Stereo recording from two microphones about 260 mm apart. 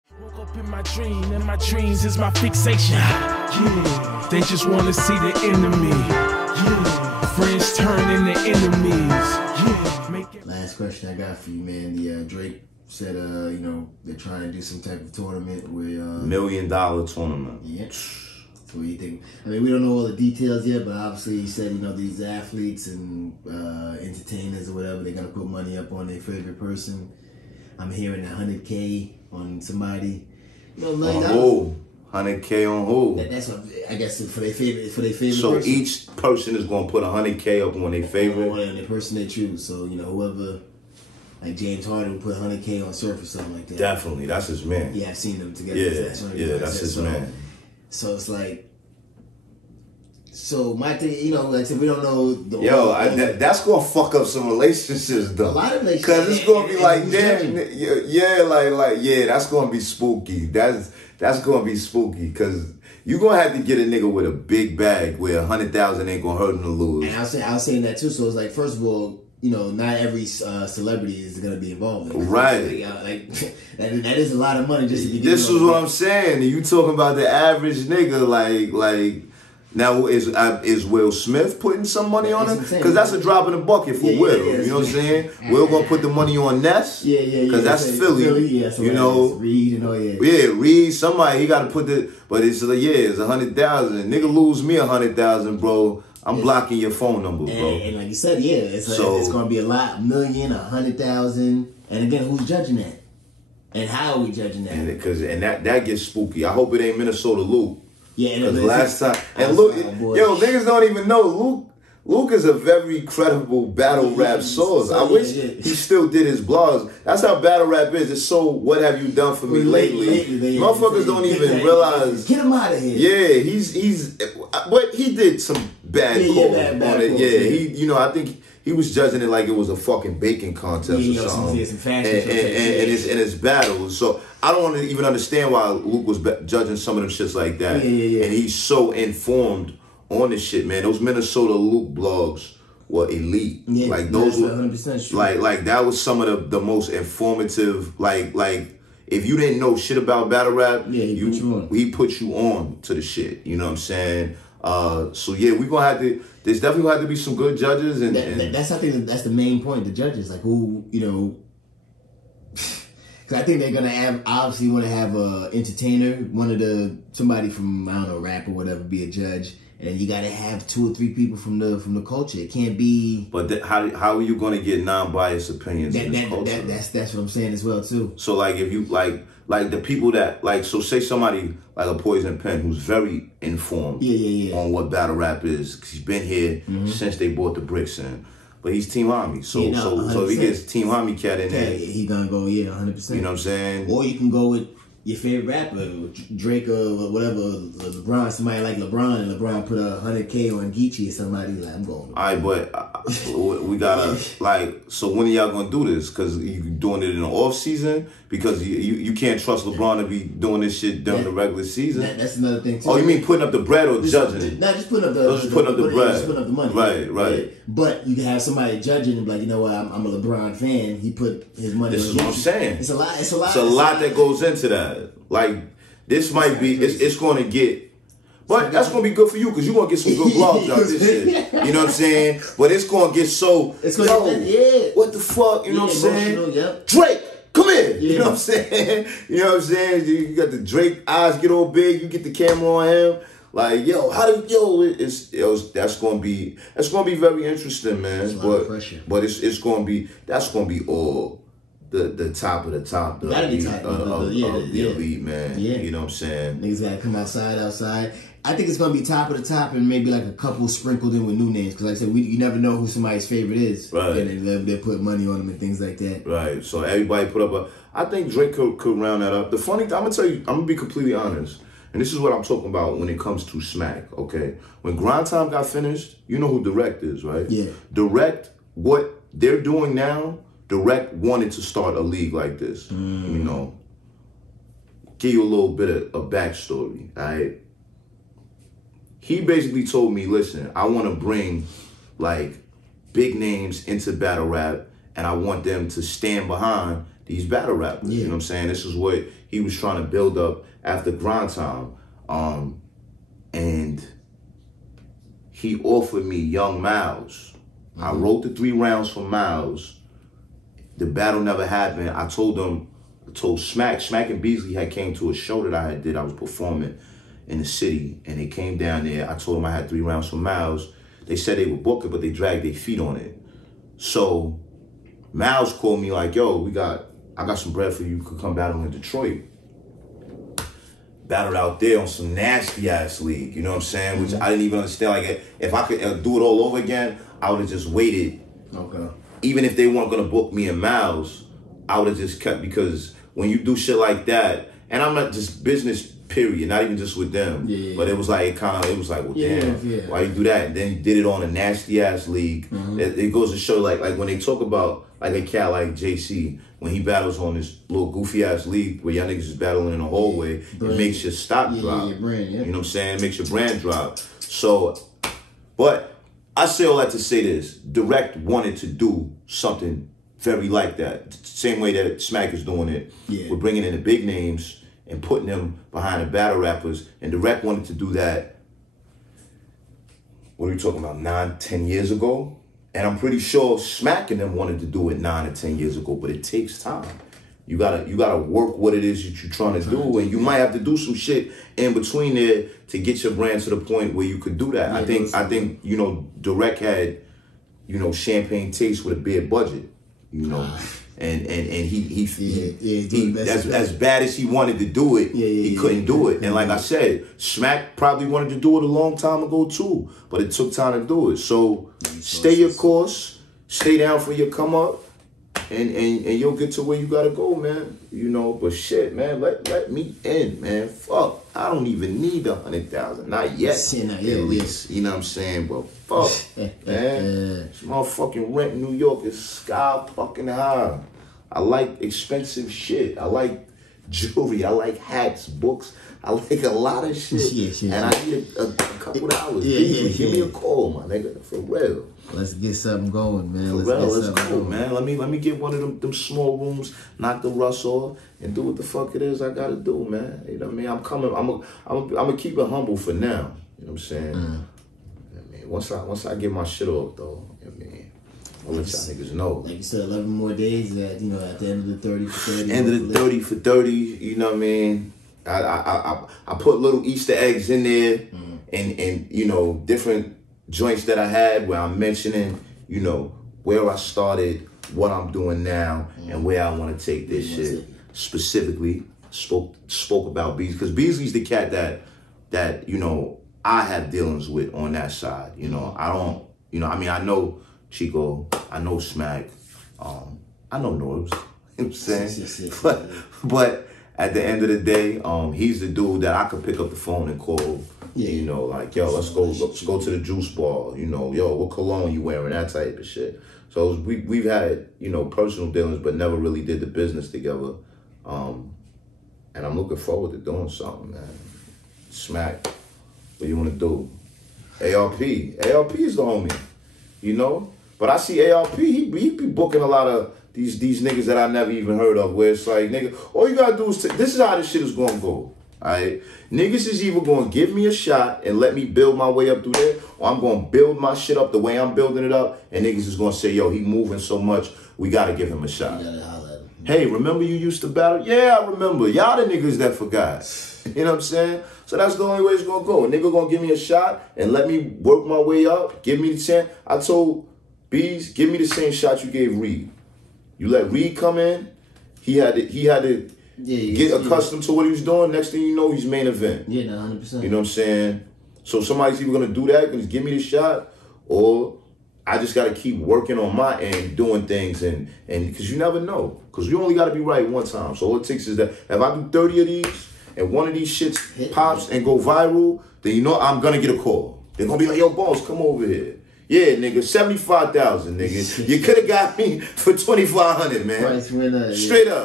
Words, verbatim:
Woke up in my dream, and my dreams is my fixation. Yeah, they just wanna see the enemy. Yeah, friends turn into enemies. Yeah, make it. Last question I got for you, man. The uh, Drake said, uh, you know, they're trying to do some type of tournament with uh, million dollar tournament. Yeah. So what do you think? I mean, we don't know all the details yet, but obviously he said, you know, these athletes and uh, entertainers or whatever, they're gonna put money up on their favorite person. I'm hearing one hundred K on somebody. You know, like on who? one hundred K on who? That, that's what I guess for their favorite. For their favorite. So person. Each person is gonna put one hundred K up on their favorite. On the person they choose. So you know, whoever, like James Harden, would put one hundred K on Surf or something like that. Definitely, that's his man. Yeah, I've seen them together. Yeah, that's yeah, that's his so, man. So it's like. So my thing, you know, like I said, we don't know. The Yo, I, that, that's gonna fuck up some relationships, though. A lot of relationships, because it's gonna be and, like, and damn, yeah, like, like, yeah, that's gonna be spooky. That's that's gonna be spooky because you gonna have to get a nigga with a big bag where a hundred thousand ain't gonna hurt him to lose. And I was saying, I was saying that too. So it's like, first of all, you know, not every uh, celebrity is gonna be involved. In right. Like, uh, like that, that is a lot of money just to be. This is what I'm saying. You talking about the average nigga, like, like. Now, is uh, is Will Smith putting some money on him? Because that's a drop in the bucket for yeah, Will. Yeah, yeah, you know what I'm saying? Will gonna put the money on Ness. Yeah, yeah, yeah. Because that's, that's Philly. Philly yeah, so you know, Reed and all yeah. Yeah, Reed. Somebody he got to put the. But it's like yeah, it's a hundred thousand. Nigga lose me a hundred thousand, bro. I'm it's, blocking your phone number, bro. And, and like you said, yeah, it's like, so, it's gonna be a lot, million, a hundred thousand. And again, who's judging that? And how are we judging that? Because and, and that that gets spooky. I hope it ain't Minnesota Luke. Yeah, because last time and Luke, oh, yo, niggas don't even know Luke. Luke is a very credible battle rap yeah, source. So, I yeah, wish yeah. he still did his blogs. That's how battle rap is. It's so what have you done for me lately? lately Motherfuckers don't even realize. Get him out of here. Yeah, he's he's. But he did some bad yeah, calls yeah, bad, on it. Yeah, yeah, he. You know, I think. He was judging it like it was a fucking baking contest yeah, or something. Some, some and, and, and, and, his, and his battles. So I don't even understand why Luke was judging some of them shits like that. Yeah, yeah, yeah. And he's so informed on this shit, man. Those Minnesota Luke blogs were elite. Yeah, like those were one hundred percent true. Like like that was some of the, the most informative. Like like if you didn't know shit about battle rap, yeah, he you, put you on. He put you on to the shit. You know what I'm saying? Uh, so yeah, we gonna have to. There's definitely gonna have to be some good judges, and, that, and that's I think that's the main point. The judges, like who you know, because I think they're gonna have obviously want to have a entertainer, one of the somebody from I don't know rap or whatever, be a judge, and you got to have two or three people from the from the culture. It can't be. But th how how are you gonna get non-biased opinions that, in this that, culture? That, that's that's what I'm saying as well too. So like if you like. Like the people that like, so say somebody like a Poison Pen who's very informed yeah, yeah, yeah. on what battle rap is because he's been here mm-hmm. since they bought the bricks in, but he's Team Homie. So yeah, no, so so if he gets Team Homie cat in there, yeah, he gonna go yeah, one hundred percent. You know what I'm saying? Or you can go with your favorite rapper, Drake or whatever, LeBron. Somebody like LeBron, and LeBron put a one hundred K on Geechee or somebody. Like I'm going. All right, but uh, we gotta like. So when are y'all gonna do this? Because you doing it in the off season. Because you, you you can't trust LeBron to be doing this shit during that, the regular season. That, that's another thing too. Oh, you mean putting up the bread or just, judging it? Not just putting up the, just the, putting up the, the bread. Just putting up the money. Right, right. right. But you can have somebody judging and be like, you know what, I'm, I'm a LeBron fan. He put his money. This on is what I'm saying. It's a lot. It's a lot. It's a lot that goes into that. Like this might be. It's it's going to get. But that's going to be good for you because you're going to get some good blogs out of this shit. You know what I'm saying? But it's going to get so. It's going to get. Yeah. What the fuck? You know yeah, what I'm saying? Yep. Drake. Come in, yeah. You know what I'm saying? You know what I'm saying? You got the Drake eyes get all big. You get the camera on him. Like, yo, how do yo? It's, it's that's gonna be that's gonna be very interesting, man. But but it's it's gonna be that's gonna be all the the top of the top, the elite, top, uh, the, the, yeah, uh, the yeah. elite, man. Yeah. You know what I'm saying? Niggas gotta come outside, outside. I think it's gonna be top of the top and maybe like a couple sprinkled in with new names because, like I said, we you never know who somebody's favorite is, right? And they they put money on them and things like that, right? So everybody put up a. I think Drake could, could round that up. The funny thing, I'm gonna tell you, I'm gonna be completely honest, and this is what I'm talking about when it comes to Smack. Okay, when Grind Time got finished, you know who Direct is, right? Yeah. Direct, what they're doing now. Direct wanted to start a league like this, mm. you know. Give you a little bit of a backstory, all right? He basically told me, listen, I want to bring, like, big names into battle rap, and I want them to stand behind these battle rappers. Yeah. You know what I'm saying? This is what he was trying to build up after Grind Time. Um, and he offered me Young Miles. Mm-hmm. I wrote the three rounds for Miles. The battle never happened. I told him, I told Smack, Smack and Beasley had came to a show that I had did. I was performing in the city, and they came down there. I told them I had three rounds for Miles. They said they would book it, but they dragged their feet on it. So Miles called me like, yo, we got, I got some bread for you. You could come battle in Detroit. Battled out there on some nasty ass league, you know what I'm saying? Which mm-hmm. I didn't even understand. Like, if I could do it all over again, I would have just waited. Okay. Even if they weren't gonna book me and Miles, I would have just kept, because when you do shit like that, and I'm not just business, period, not even just with them, yeah, yeah, but it was like, kind of, it was like, well, yeah, damn, yeah. why you do that? And then you did it on a nasty ass league. Mm-hmm. It, it goes to show, like, like when they talk about like a cat like J C, when he battles on this little goofy ass league where y'all niggas is battling in the hallway, brand. It makes your stock yeah, drop. Yeah, brand, yeah. You know what I'm saying? It makes your brand drop. So, but I say all that to say this: Direct wanted to do something very like that, same way that Smack is doing it. Yeah. We're bringing in the big names and putting them behind the battle rappers, and Direct wanted to do that. What are we talking about? Nine, ten years ago. And I'm pretty sure Smack and them wanted to do it nine or ten years ago, but it takes time. You gotta you gotta work what it is that you're trying to do, and you might have to do some shit in between there to get your brand to the point where you could do that. Yeah, I think I think you know Direct had, you know, champagne taste with a big budget, you know, and and and he he, yeah, he, yeah, he as as bad as he wanted to do it, yeah, yeah, he couldn't yeah, do it. And like I said, Smack probably wanted to do it a long time ago too, but it took time to do it. So stay your course, stay down for your come up, and and and you'll get to where you gotta go, man. You know, but shit, man, let let me in, man. Fuck, I don't even need a hundred thousand, not yet. Yeah, not yet, at least, you know what I'm saying. But fuck, man, this motherfucking rent in New York is sky fucking high. I like expensive shit. I like jewelry. I like hats, books. I like a lot of shit. Yes, yes, and I need a, a, a couple of hours. Yeah, yeah, yeah, give yeah. me a call, my nigga. For real. Let's get something going, man. For let's real, get let's go, going. man. Let me let me get one of them, them small rooms, knock the rust off, and do what the fuck it is I gotta do, man. You know what I mean? I'm coming. I'm a, I'm a, I'm gonna keep it humble for now. You know what I'm saying? Mm. I mean, once I once I get my shit off, though. You know what I mean? I'll let y'all niggas know. Like you said, eleven more days at, you know, at the end of the thirty for thirty. End of the thirty for thirty, you know what I mean? I I I, I put little Easter eggs in there, mm-hmm. and, and, you know, different joints that I had where I'm mentioning, you know, where I started, what I'm doing now, mm-hmm. and where I want to take this yeah, shit. Specifically, spoke spoke about Beasley, because Beasley's the cat that, that, you know, I have dealings with on that side. You know, I don't, you know, I mean, I know Chico, I know Smack, um, I know Norbs, you know what I'm saying? Yes, yes, yes, but, yes. but at the end of the day, um, he's the dude that I could pick up the phone and call, yeah. you know, like, yo, let's go let's go to the juice bar, you know, yo, what cologne you wearing, that type of shit. So we, we've had, you know, personal dealings, but never really did the business together. Um, and I'm looking forward to doing something, man. Smack, what you want to do? A R P, A R P is the homie, you know? But I see A R P, he, he be booking a lot of these these niggas that I never even heard of, where it's like, nigga, all you gotta do is, t this is how this shit is gonna go, all right? Niggas is either gonna give me a shot and let me build my way up through there, or I'm gonna build my shit up the way I'm building it up, and niggas is gonna say, yo, he moving so much, we gotta give him a shot. Hey, remember you used to battle? Yeah, I remember. Y'all the niggas that forgot. You know what I'm saying? So that's the only way it's gonna go. A nigga gonna give me a shot and let me work my way up, give me the chance. I told Bees, give me the same shot you gave Reed. You let Reed come in, he had to, he had to yeah, get accustomed yeah. to what he was doing. Next thing you know, he's main event. Yeah, no, one hundred percent. You know what I'm saying? So somebody's either going to do that, just give me the shot, or I just got to keep working on my end, doing things, and and because you never know. Because you only got to be right one time. So all it takes is that if I do thirty of these, and one of these shits Hit pops me. and go viral, then you know I'm going to get a call. They're going to be like, yo, boss, come over here. Yeah, nigga, seventy-five thousand, nigga. You could have got me for twenty-five hundred, man. Price winner, Straight yeah. up.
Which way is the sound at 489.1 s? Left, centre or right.
Centre.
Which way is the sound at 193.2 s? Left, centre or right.
Centre.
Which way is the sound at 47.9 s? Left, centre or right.
Centre.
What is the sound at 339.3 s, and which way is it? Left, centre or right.
Speech, centre.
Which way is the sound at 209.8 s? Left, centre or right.
Centre.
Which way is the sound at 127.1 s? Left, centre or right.
Centre.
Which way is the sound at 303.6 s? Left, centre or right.
Centre.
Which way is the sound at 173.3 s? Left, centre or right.
Centre.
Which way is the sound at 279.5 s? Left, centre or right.
Centre.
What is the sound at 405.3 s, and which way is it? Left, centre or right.
Speech, centre.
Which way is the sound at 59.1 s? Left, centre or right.
Centre.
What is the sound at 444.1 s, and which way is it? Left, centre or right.
Speech, centre.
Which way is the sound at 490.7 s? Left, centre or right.
Centre.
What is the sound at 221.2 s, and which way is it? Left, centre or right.
A man's voice, centre.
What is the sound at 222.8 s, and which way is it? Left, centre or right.
A man's voice, centre.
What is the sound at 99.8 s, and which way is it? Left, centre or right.
Speech, left.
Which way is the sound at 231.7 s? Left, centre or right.
Centre.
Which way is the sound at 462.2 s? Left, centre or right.
Centre.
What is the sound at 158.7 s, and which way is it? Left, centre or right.
Speech, centre.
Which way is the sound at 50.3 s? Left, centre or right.
Centre.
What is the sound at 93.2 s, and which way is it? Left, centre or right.
A man's voice, centre.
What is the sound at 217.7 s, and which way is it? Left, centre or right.
A man's voice, centre.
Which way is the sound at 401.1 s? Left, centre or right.
Centre.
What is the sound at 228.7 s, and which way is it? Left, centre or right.
Speech, centre.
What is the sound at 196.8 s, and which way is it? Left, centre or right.
Speech, centre.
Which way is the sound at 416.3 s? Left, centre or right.
Centre.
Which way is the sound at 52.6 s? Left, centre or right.
Centre.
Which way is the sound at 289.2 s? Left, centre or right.
Centre.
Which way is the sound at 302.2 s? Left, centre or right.
Centre.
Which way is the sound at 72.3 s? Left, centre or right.
Centre.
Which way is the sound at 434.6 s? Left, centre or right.
Centre.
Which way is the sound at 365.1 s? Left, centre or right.
Centre.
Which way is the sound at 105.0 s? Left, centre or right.
Centre.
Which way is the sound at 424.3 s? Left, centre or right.
Centre.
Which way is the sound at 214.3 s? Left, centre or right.
Centre.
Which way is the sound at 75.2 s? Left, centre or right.
Centre.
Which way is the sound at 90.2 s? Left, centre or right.
Centre.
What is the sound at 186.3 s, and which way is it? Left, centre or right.
Speech, centre.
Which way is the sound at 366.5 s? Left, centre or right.
Centre.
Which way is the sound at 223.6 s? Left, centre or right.
Centre.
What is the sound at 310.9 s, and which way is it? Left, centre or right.
Speech, centre.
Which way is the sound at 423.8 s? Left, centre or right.
Centre.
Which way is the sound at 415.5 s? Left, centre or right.
Centre.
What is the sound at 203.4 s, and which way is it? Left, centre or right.
Speech, centre.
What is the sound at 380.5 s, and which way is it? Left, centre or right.
Speech, centre.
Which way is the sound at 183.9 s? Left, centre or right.
Centre.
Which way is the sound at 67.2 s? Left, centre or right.
Centre.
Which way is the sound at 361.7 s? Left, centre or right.
Centre.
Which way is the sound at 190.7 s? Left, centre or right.
Centre.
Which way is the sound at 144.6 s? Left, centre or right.
Centre.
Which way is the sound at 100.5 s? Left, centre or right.
Centre.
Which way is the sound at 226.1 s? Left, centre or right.
Centre.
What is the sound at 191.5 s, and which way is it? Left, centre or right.
Speech, centre.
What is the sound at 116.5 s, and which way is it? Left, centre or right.
A man's voice, centre.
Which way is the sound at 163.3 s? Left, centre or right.
Centre.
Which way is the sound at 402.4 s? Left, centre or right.
Centre.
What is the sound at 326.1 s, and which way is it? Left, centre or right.
Speech, centre.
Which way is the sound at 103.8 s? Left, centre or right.
Centre.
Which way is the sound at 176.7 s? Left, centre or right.
Centre.